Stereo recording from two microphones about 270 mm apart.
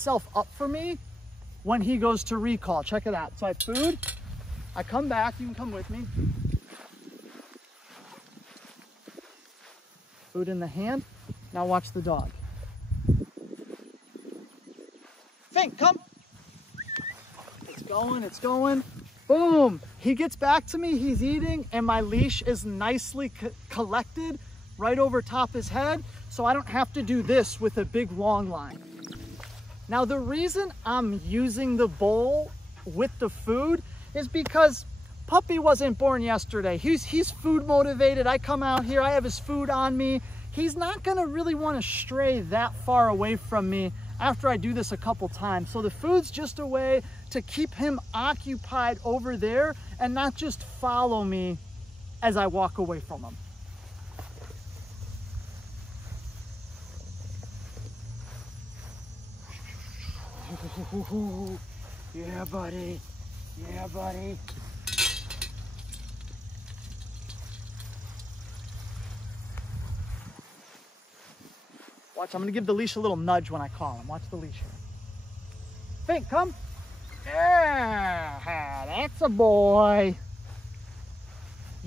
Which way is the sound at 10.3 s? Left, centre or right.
Centre.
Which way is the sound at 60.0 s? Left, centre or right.
Centre.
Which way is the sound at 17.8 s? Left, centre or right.
Left.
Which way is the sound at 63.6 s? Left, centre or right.
Centre.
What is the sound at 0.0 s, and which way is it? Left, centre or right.
Speech, centre.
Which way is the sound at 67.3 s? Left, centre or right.
Centre.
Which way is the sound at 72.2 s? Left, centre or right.
Centre.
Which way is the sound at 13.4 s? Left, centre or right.
Centre.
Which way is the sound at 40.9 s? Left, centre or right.
Centre.